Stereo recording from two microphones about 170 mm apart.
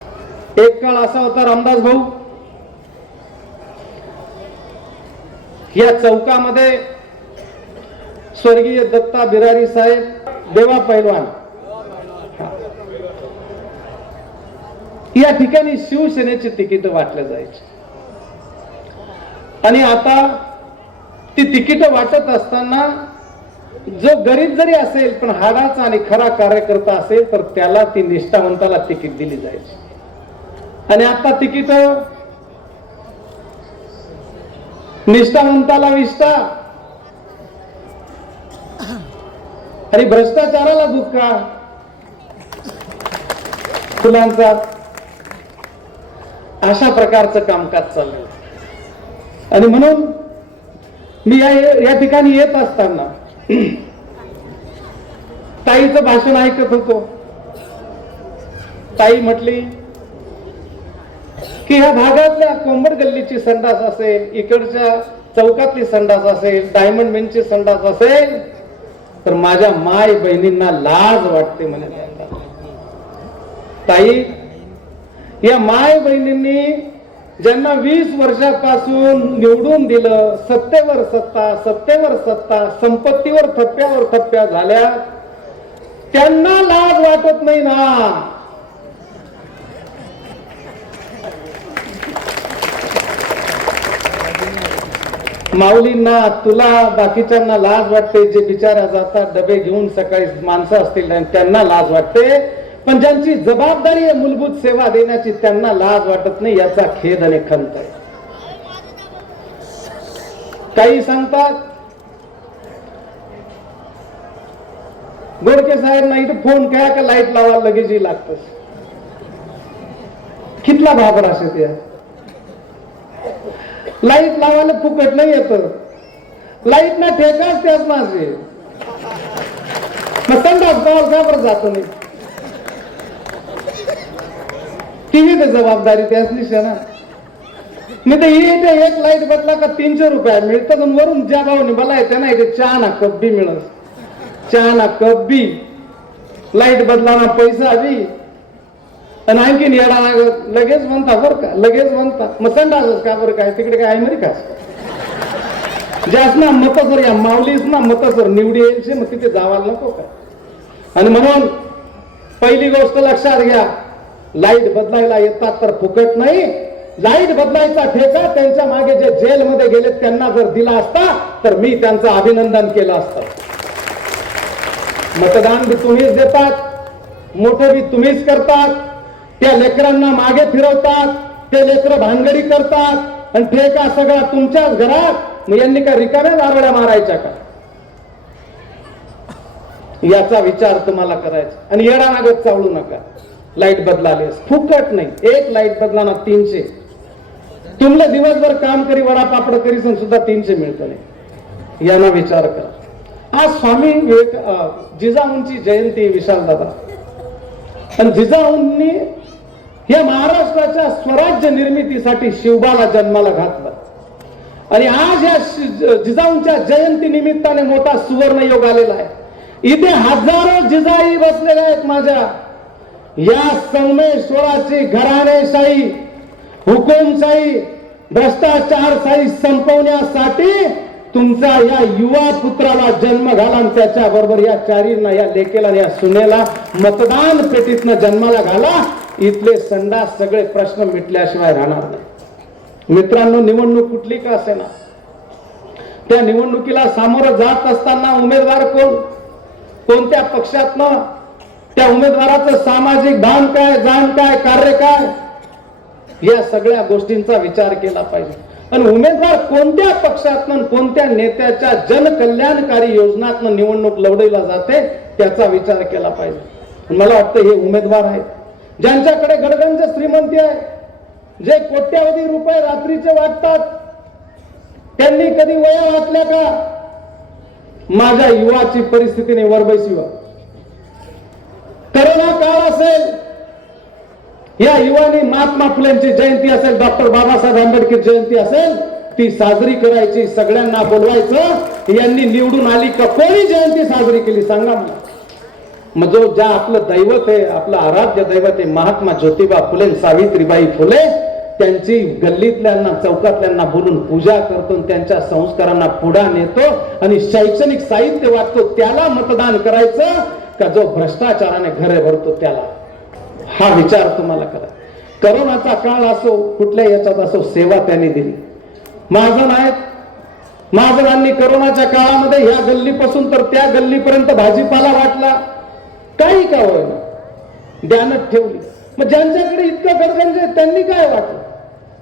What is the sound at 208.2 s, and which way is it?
A man's voice, 45° left (ahead or behind).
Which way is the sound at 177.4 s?
45° left (ahead or behind).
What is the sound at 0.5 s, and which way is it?
A man's voice, 45° left (ahead or behind).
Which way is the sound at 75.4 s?
45° left (ahead or behind).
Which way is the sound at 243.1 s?
45° left (ahead or behind).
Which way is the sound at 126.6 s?
45° left (ahead or behind).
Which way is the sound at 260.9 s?
45° left (ahead or behind).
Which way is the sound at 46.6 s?
45° left (ahead or behind).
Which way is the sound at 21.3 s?
45° left (ahead or behind).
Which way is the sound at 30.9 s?
45° left (ahead or behind).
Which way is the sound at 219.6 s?
45° left (ahead or behind).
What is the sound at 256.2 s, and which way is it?
A man's voice, 45° left (ahead or behind).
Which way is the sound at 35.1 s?
45° left (ahead or behind).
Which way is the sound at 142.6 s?
45° left (ahead or behind).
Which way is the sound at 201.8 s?
45° left (ahead or behind).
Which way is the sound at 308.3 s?
45° left (ahead or behind).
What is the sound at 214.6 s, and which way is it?
A man's voice, 45° left (ahead or behind).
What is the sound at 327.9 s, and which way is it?
Speech, 45° left (ahead or behind).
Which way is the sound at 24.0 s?
45° left (ahead or behind).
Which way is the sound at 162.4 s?
45° left (ahead or behind).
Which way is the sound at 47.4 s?
45° left (ahead or behind).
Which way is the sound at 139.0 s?
45° left (ahead or behind).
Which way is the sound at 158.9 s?
45° left (ahead or behind).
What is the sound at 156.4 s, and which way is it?
A man's voice, 45° left (ahead or behind).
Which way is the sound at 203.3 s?
45° left (ahead or behind).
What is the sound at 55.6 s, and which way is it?
Speech, 45° left (ahead or behind).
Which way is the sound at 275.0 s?
45° left (ahead or behind).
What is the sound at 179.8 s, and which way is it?
A man's voice, 45° left (ahead or behind).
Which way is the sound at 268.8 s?
45° left (ahead or behind).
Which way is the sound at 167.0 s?
45° left (ahead or behind).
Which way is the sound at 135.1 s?
45° left (ahead or behind).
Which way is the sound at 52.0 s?
45° left (ahead or behind).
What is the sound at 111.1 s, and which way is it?
A man's voice, 50° left (ahead or behind).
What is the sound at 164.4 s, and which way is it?
A man's voice, 45° left (ahead or behind).